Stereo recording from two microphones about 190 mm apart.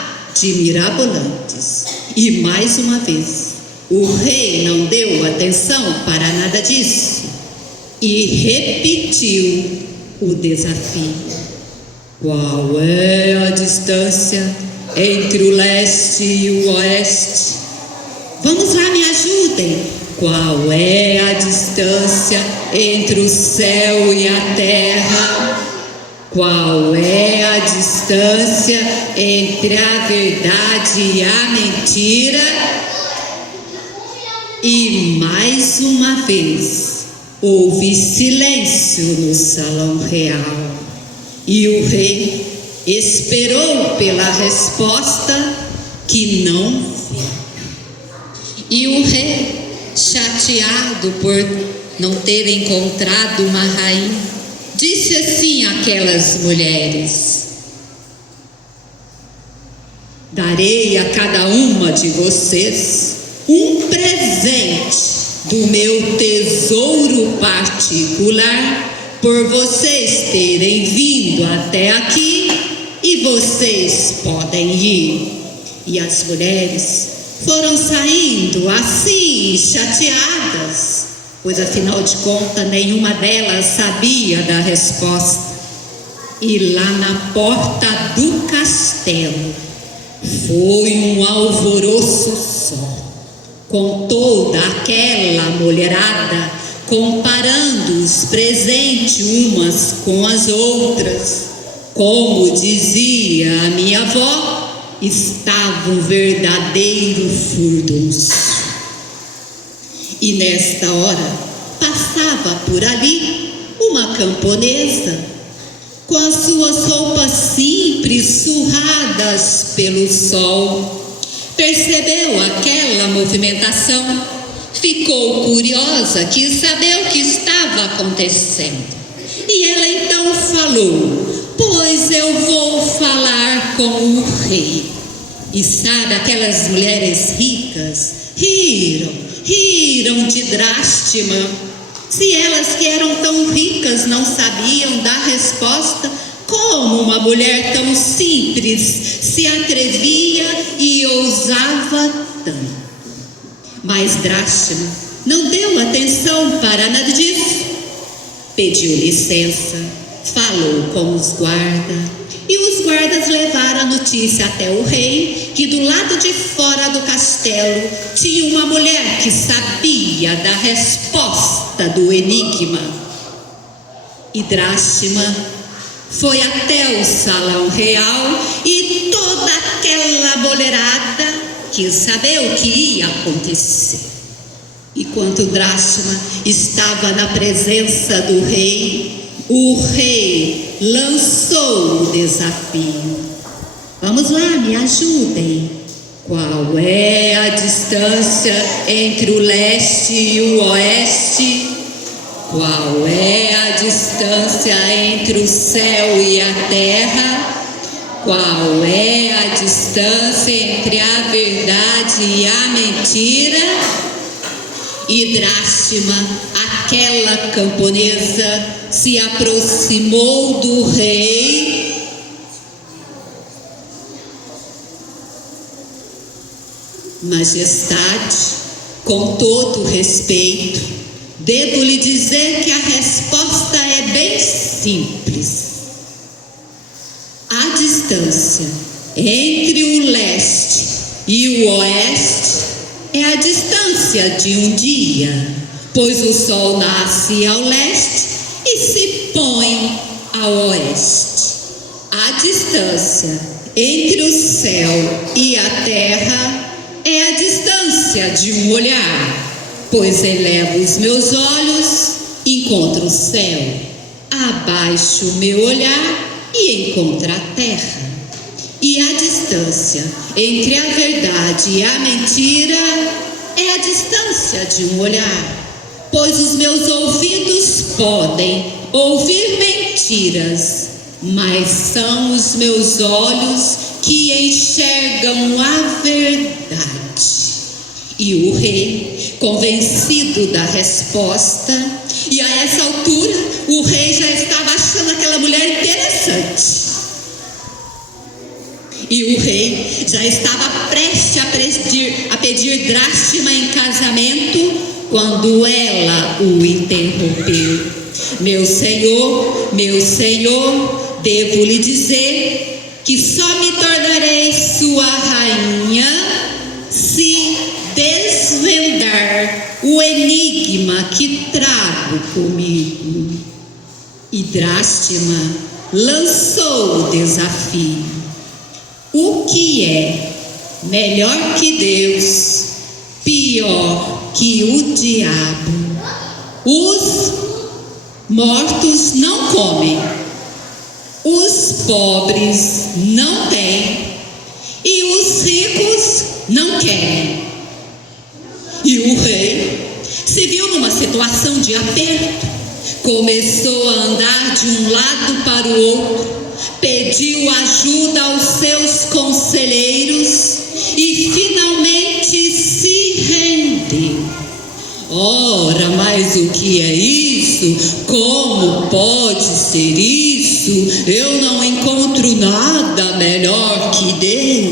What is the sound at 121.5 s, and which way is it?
A woman's voice, 30° left (ahead or behind).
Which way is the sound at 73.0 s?
35° left (ahead or behind).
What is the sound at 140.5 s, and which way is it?
Speech, 35° left (ahead or behind).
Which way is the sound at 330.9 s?
35° left (ahead or behind).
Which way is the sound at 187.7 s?
40° left (ahead or behind).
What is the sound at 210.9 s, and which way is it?
Speech, 35° left (ahead or behind).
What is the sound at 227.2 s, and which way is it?
Speech, 35° left (ahead or behind).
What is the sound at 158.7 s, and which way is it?
A woman's voice, 35° left (ahead or behind).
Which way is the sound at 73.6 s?
35° left (ahead or behind).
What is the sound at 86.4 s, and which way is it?
A man's voice, 35° left (ahead or behind).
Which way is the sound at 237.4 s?
35° left (ahead or behind).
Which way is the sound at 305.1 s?
35° left (ahead or behind).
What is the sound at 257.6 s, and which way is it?
A woman's voice, 35° left (ahead or behind).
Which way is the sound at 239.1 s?
35° left (ahead or behind).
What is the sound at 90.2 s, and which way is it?
A man's voice, 35° left (ahead or behind).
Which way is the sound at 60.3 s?
35° left (ahead or behind).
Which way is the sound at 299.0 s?
35° left (ahead or behind).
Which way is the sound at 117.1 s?
35° left (ahead or behind).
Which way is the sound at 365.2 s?
35° left (ahead or behind).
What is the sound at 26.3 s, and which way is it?
Speech, 35° left (ahead or behind).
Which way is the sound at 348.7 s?
35° left (ahead or behind).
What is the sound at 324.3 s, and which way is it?
Music, 35° left (ahead or behind).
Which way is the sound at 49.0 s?
25° left (ahead or behind).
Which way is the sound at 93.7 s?
35° left (ahead or behind).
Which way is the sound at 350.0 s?
35° left (ahead or behind).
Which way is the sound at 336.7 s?
35° left (ahead or behind).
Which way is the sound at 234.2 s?
35° left (ahead or behind).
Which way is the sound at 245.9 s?
35° left (ahead or behind).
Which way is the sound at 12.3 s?
35° left (ahead or behind).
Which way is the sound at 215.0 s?
30° left (ahead or behind).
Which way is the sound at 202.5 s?
30° left (ahead or behind).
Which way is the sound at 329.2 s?
35° left (ahead or behind).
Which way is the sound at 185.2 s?
35° left (ahead or behind).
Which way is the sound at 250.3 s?
35° left (ahead or behind).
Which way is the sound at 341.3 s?
35° left (ahead or behind).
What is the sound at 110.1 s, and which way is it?
A woman's voice, 35° left (ahead or behind).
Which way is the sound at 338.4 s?
35° left (ahead or behind).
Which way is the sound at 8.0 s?
35° left (ahead or behind).